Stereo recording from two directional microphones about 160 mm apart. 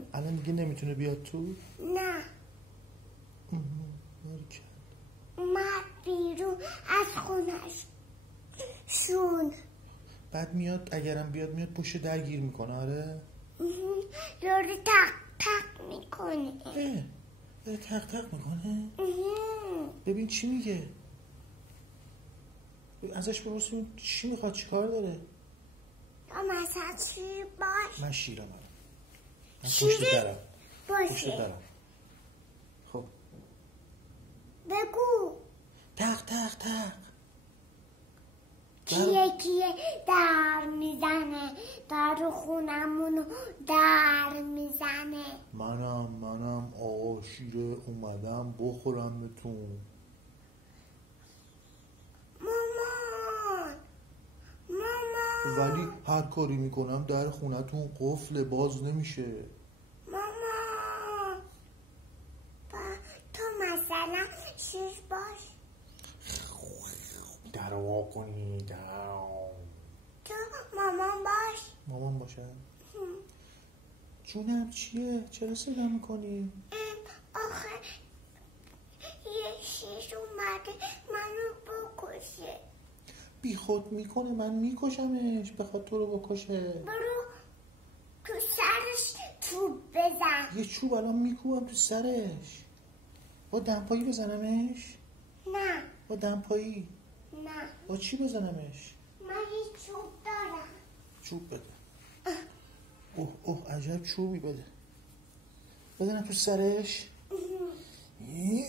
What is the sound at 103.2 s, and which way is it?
Speech, 90° right.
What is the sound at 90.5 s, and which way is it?
Speech, 80° right.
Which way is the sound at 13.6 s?
10° right (ahead or behind).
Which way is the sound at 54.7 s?
10° right (ahead or behind).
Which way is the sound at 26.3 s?
10° right (ahead or behind).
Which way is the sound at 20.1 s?
85° right.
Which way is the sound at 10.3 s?
75° right (ahead or behind).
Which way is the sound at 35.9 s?
80° right.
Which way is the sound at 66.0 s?
80° right.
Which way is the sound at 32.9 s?
75° right (ahead or behind).